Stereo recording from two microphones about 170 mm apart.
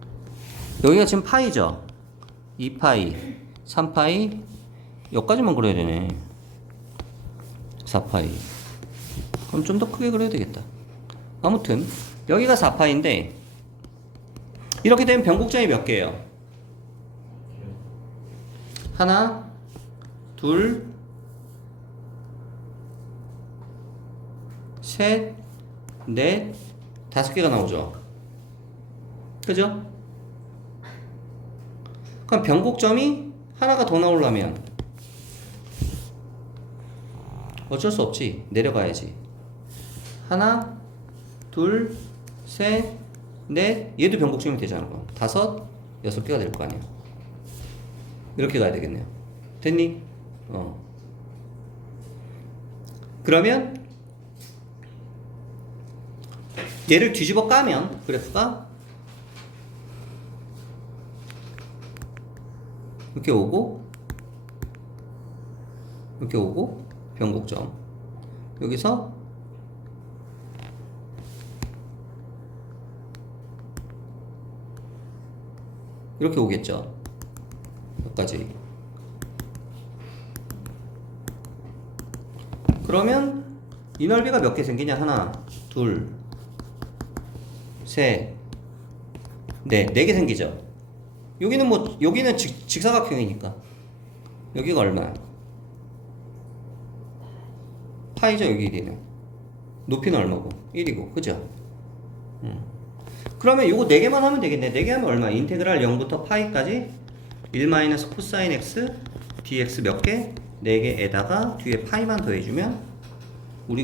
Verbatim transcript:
여기가 지금 파이죠? 이 파이, 삼 파이, 여기까지만 그려야 되네. 사 파이. 그럼 좀 더 크게 그려야 되겠다. 아무튼 여기가 사 파이인데 이렇게 되면 변곡점이 몇 개예요? 하나, 둘, 셋, 넷, 다섯 개가 나오죠. 그죠? 그럼 변곡점이 하나가 더 나오려면 어쩔 수 없지. 내려가야지. 하나, 둘, 셋, 넷, 얘도 변곡점이 되잖아. 다섯, 여섯 개가 될 거 아니야. 이렇게 가야 되겠네요. 됐니? 어. 그러면 얘를 뒤집어 까면 그래프가 이렇게 오고 이렇게 오고 변곡점 여기서 이렇게 오겠죠. 여기까지. 그러면 이 넓이가 몇 개 생기냐? 하나, 둘, 셋, 넷, 네 개 생기죠. 여기는 뭐 여기는 직, 직사각형이니까 여기가 얼마야? 파이죠. 여기 일이네. 높이는 얼마고? 일이고, 그죠? 음. 그러면 요거 네 개만 하면 되겠네. 네 개 하면 얼마? 인테그랄 영부터 파이까지 일 마이너스 코사인 x dx 몇 개? 네 개에다가 뒤에 파이만 더해주면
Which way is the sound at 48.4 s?
45° right (ahead or behind).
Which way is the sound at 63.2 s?
50° right (ahead or behind).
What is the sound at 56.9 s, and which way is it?
Speech, 45° right (ahead or behind).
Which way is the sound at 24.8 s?
45° right (ahead or behind).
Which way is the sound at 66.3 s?
50° right (ahead or behind).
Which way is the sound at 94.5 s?
45° right (ahead or behind).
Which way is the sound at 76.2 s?
55° right (ahead or behind).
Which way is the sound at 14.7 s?
40° right (ahead or behind).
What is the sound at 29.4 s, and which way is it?
Speech, 40° right (ahead or behind).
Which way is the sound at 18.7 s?
40° right (ahead or behind).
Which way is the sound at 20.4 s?
55° right (ahead or behind).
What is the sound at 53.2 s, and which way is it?
Speech, 45° right (ahead or behind).